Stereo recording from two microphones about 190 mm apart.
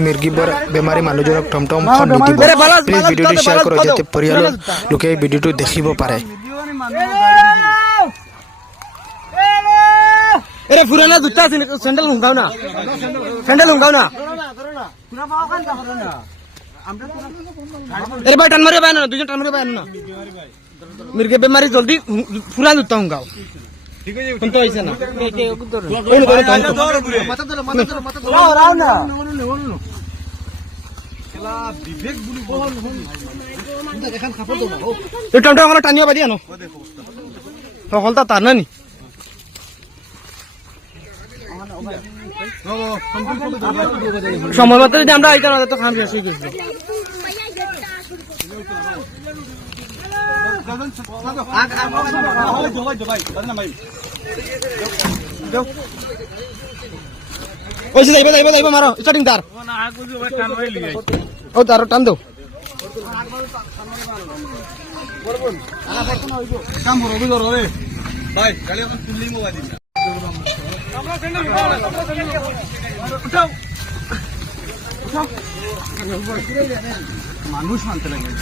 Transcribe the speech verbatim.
মির্গিবর বেমারি মানুহজনক টমটম খন নিদিব প্লিজ ভিডিওটি শেয়ার কৰক যাতে পৰিয়ালৰ লোকে ভিডিওটো দেখিব পাৰে এরে পুরানা জুতা স্যান্ডেল হুঙ্গাও না স্যান্ডেল হুঙ্গাও না পুরা পাও কান যা করো না আমরা এরে ভাই টান মারে ভাই না দুজন টান মারে ভাই না মির্গে বেমারি জলদি পুরা জুতা হুঙ্গাও ঠিক আছে কোন তো হইছে না কে কে ধর কোন করে টান ধর পুরে মাথা ধর মাথা ধর মাথা ধর রাও না খেলা বিবেক বুলি বল এখন খাপড় দাও এ টানটা আমরা টানিও বাদি আনো দেখো সকলটা তার না নি সময় মতো যদি আমরা আইতাম তো খান শেষ হয়ে গেছিল মারো স্টার্টিং তার ও তার টান দাও ভাই গাড়ি এখন তুললেই মোবাইল দিন আমরা সেন্টার বল আমরা সেন্টার উঠাও উঠাও মানুষ মানতে লাগে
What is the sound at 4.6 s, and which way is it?
Speech, centre (ahead or behind).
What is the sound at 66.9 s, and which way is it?
Speech, 55° left (ahead or behind).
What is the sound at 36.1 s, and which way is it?
Speech, 35° left (ahead or behind).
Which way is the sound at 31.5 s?
5° right (ahead or behind).